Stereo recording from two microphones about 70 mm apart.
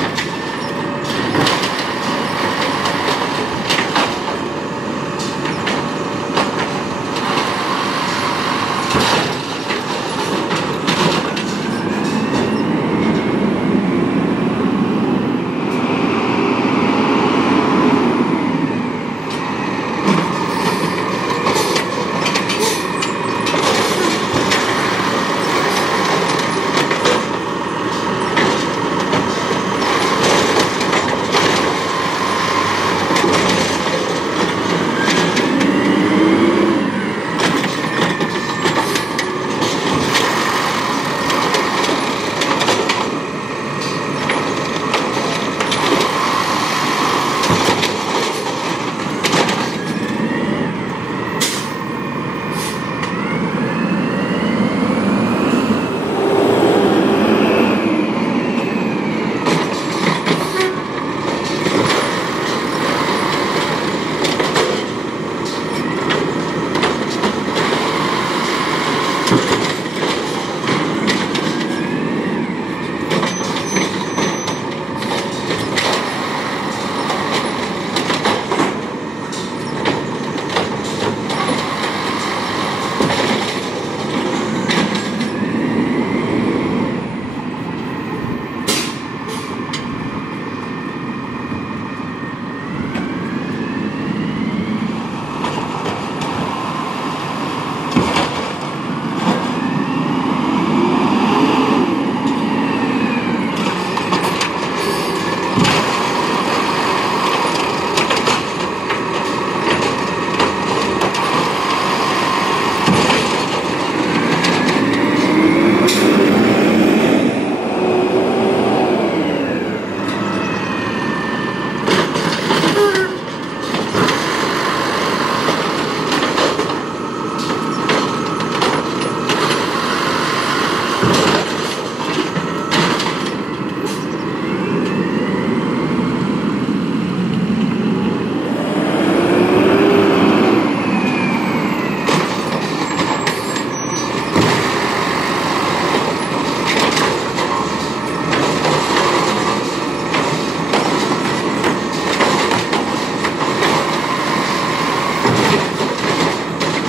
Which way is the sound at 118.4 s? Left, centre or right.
Left.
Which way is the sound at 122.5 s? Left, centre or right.
Centre.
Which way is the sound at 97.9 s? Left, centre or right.
Centre.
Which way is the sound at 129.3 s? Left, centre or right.
Centre.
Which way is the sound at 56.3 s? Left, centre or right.
Left.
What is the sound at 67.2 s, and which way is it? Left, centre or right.
Train, centre.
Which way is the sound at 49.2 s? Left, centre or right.
Centre.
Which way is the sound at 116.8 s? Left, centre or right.
Centre.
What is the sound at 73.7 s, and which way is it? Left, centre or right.
Vehicle, centre.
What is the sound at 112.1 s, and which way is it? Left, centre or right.
Vehicle, centre.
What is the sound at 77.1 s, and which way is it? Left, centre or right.
Train, centre.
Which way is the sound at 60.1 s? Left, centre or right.
Centre.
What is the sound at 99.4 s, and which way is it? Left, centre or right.
Vehicle, centre.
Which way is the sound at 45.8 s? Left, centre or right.
Centre.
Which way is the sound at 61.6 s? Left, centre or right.
Centre.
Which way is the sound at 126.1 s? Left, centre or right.
Centre.